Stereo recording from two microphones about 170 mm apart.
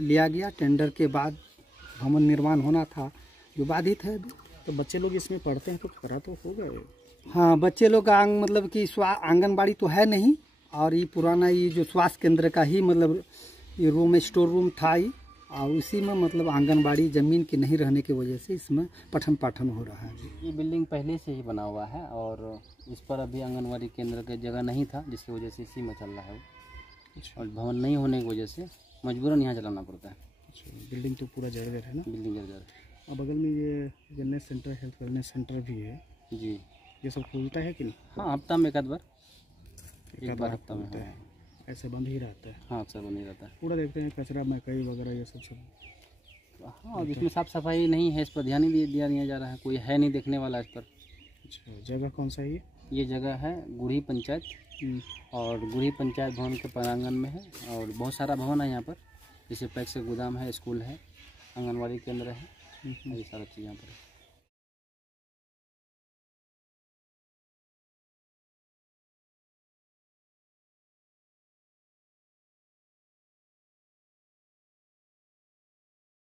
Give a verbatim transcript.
लिया गया। टेंडर के बाद भवन निर्माण होना था जो बाधित है। तो बच्चे लोग इसमें पढ़ते हैं तो खतरा तो होगा। हाँ, बच्चे लोग आंग मतलब कि स्वा आंगनबाड़ी तो है नहीं, और ये पुराना ये जो स्वास्थ्य केंद्र का ही मतलब ये रूम स्टोर रूम था ही, और उसी में मतलब आंगनबाड़ी ज़मीन की नहीं रहने की वजह से इसमें पठन पाठन हो रहा है। ये बिल्डिंग पहले से ही बना हुआ है और इस पर अभी आंगनबाड़ी केंद्र की जगह नहीं था, जिसकी वजह से इसी में चल रहा है। और भवन नहीं होने की वजह से मजबूरन यहाँ चलाना पड़ता है। अच्छा, बिल्डिंग तो पूरा जर्जर है ना? बिल्डिंग जर्जर है। और बगल में ये wellness centre, health wellness centre भी है जी। ये सब खुलता है कि नहीं? हाँ, हफ्ता में एक आध बार एक बार हफ्ता में है। ऐसे बंद ही रहता है? हाँ, अक्सर बंद ही रहता है। पूरा देखते हैं कचरा मकई वगैरह ये सब सब। हाँ, इसमें साफ सफाई नहीं है, इस पर ध्यान ही दिया नहीं जा रहा है, कोई है नहीं देखने वाला इस पर। अच्छा, जगह कौन सा है ये? ये जगह है गुढ़ी पंचायत, और गुढ़ी पंचायत भवन के प्रांगण में है। और बहुत सारा भवन है यहाँ पर, जैसे पैक्स गोदाम है, स्कूल है, आंगनबाड़ी केंद्र है, ये सारा चीज़ यहाँ पर है।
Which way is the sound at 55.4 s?
10° left (ahead or behind).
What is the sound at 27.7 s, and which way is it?
Speech, 10° left (ahead or behind).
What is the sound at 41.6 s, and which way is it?
Speech, 65° left (ahead or behind).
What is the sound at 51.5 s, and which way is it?
Speech, 90° left.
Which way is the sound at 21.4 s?
5° left (ahead or behind).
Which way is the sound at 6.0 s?
75° left (ahead or behind).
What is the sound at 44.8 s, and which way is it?
Speech, 50° left (ahead or behind).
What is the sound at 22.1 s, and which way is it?
Speech, 10° left (ahead or behind).